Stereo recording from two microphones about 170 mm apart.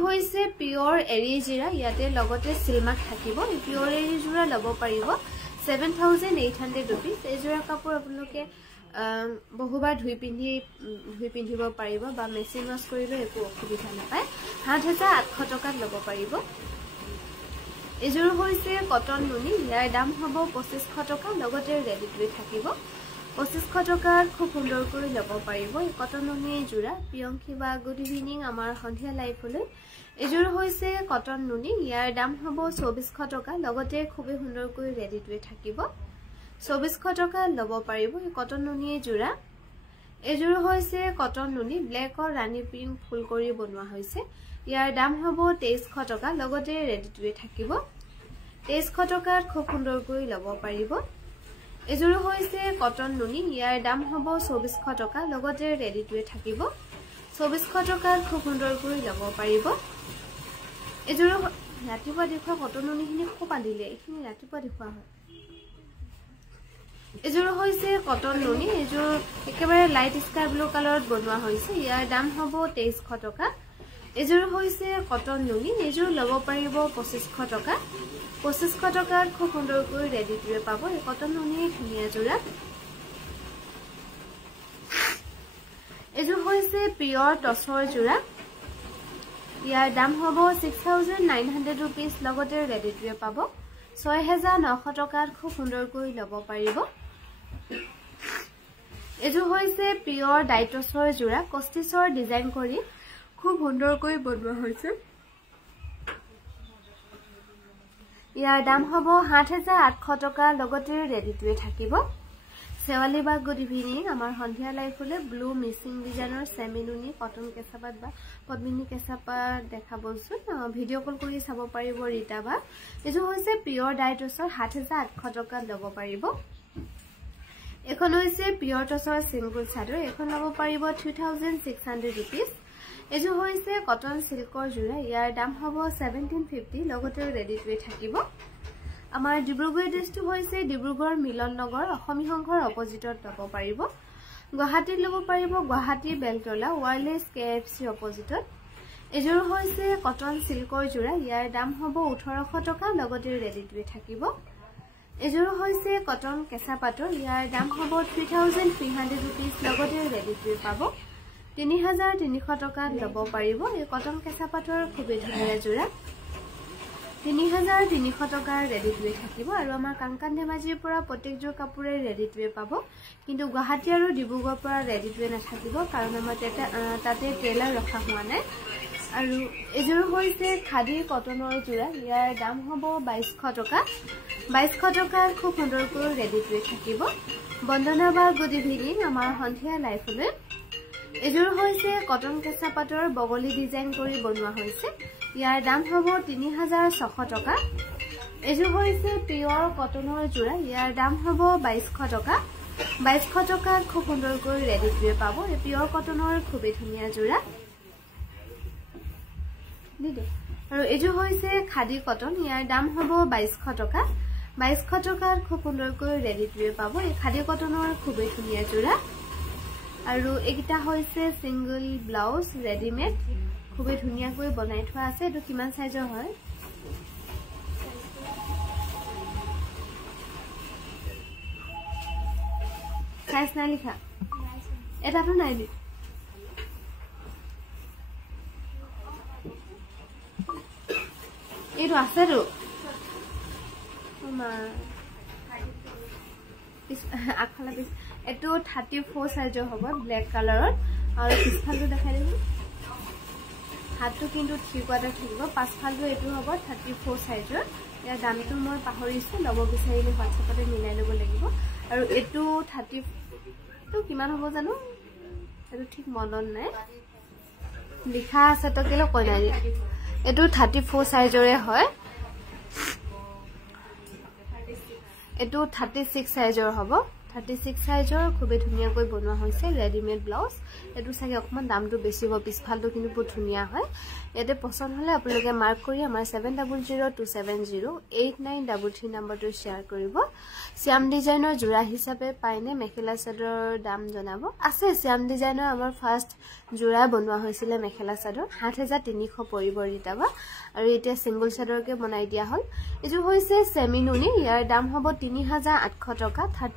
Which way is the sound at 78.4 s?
Centre (ahead or behind).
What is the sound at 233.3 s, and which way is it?
A woman's voice, 10° left (ahead or behind).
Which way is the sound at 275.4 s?
15° left (ahead or behind).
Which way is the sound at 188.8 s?
10° left (ahead or behind).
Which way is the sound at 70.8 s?
5° left (ahead or behind).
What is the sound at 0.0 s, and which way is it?
A woman's voice, centre (ahead or behind).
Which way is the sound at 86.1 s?
10° left (ahead or behind).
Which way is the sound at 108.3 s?
15° left (ahead or behind).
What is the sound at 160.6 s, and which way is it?
A woman's voice, 20° left (ahead or behind).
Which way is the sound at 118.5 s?
10° left (ahead or behind).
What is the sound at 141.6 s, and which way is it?
A woman's voice, 10° left (ahead or behind).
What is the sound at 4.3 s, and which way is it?
A woman's voice, centre (ahead or behind).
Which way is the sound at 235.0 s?
15° left (ahead or behind).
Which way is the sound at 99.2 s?
10° left (ahead or behind).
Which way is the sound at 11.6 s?
10° left (ahead or behind).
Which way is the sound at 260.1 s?
20° left (ahead or behind).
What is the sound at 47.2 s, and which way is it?
A woman's voice, 5° left (ahead or behind).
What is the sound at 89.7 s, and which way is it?
A woman's voice, 10° left (ahead or behind).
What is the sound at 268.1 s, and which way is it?
A woman's voice, 15° left (ahead or behind).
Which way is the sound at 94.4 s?
5° left (ahead or behind).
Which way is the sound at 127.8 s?
10° left (ahead or behind).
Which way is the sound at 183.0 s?
10° left (ahead or behind).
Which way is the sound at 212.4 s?
10° left (ahead or behind).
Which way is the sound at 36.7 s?
5° left (ahead or behind).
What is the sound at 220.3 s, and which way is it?
A woman's voice, 10° left (ahead or behind).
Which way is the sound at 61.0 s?
5° left (ahead or behind).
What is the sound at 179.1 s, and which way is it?
Speech, 10° left (ahead or behind).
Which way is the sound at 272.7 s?
Centre (ahead or behind).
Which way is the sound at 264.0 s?
10° left (ahead or behind).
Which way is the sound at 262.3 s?
10° left (ahead or behind).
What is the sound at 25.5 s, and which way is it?
A woman's voice, centre (ahead or behind).